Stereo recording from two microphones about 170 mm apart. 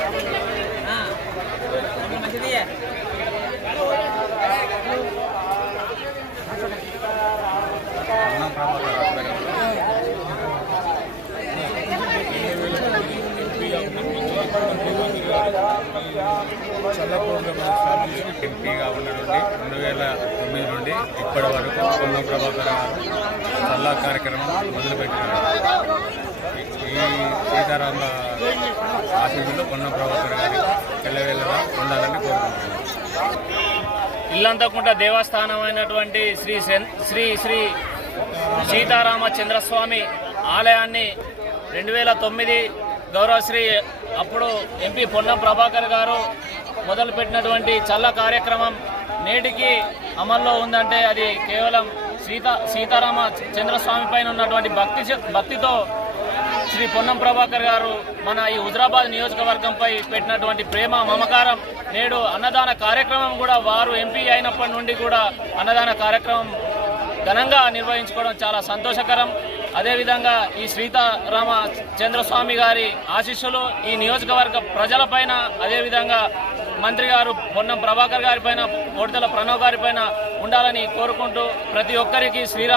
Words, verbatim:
ఎంపీగా ఉన్న నుండి రెండు వేల తొమ్మిది నుండి ఇప్పటి వరకు పొన్నం ప్రభాకర్ చల్లా కార్యక్రమం మొదలుపెట్టినారు. ఈ సీతారాముల ఆశీస్సులు పొన్నం ప్రభాకర్ గారి ఎల్లవేళలా ఉండాలని కోరుకుంటున్నాను. ఇల్లంతకుంట దేవస్థానం అయినటువంటి శ్రీ శ్రీ శ్రీ సీతారామచంద్రస్వామి ఆలయాన్ని రెండు వేల తొమ్మిది గౌరవశ్రీ అప్పుడు ఎంపీ పొన్నం ప్రభాకర్ గారు మొదలుపెట్టినటువంటి చల్ల కార్యక్రమం నేటికి అమల్లో ఉందంటే అది కేవలం సీతా సీతారామ చంద్రస్వామి పైన ఉన్నటువంటి భక్తి భక్తితో శ్రీ పొన్నం ప్రభాకర్ గారు మన ఈ హుజరాబాద్ నియోజకవర్గంపై పెట్టినటువంటి ప్రేమ మమకారం. నేడు అన్నదాన కార్యక్రమం కూడా వారు ఎంపీ అయినప్పటి నుండి కూడా అన్నదాన కార్యక్రమం ఘనంగా నిర్వహించుకోవడం చాలా సంతోషకరం. అదేవిధంగా ఈ సీతారామ చంద్రస్వామి గారి ఆశీస్సులు ఈ నియోజకవర్గ ప్రజలపైన, అదేవిధంగా మంత్రి గారు పొన్నం ప్రభాకర్ గారి పైన, కోడెల ప్రణవ్ గారి పైన ఉండాలని కోరుకుంటూ ప్రతి ఒక్కరికి శ్రీరామ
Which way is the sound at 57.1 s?
5° left (ahead or behind).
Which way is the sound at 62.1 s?
5° left (ahead or behind).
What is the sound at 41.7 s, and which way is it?
A man's voice, 10° left (ahead or behind).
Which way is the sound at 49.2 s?
30° left (ahead or behind).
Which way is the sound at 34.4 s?
10° left (ahead or behind).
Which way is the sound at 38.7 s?
10° left (ahead or behind).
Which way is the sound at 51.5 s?
40° left (ahead or behind).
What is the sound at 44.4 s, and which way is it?
Speech, 30° left (ahead or behind).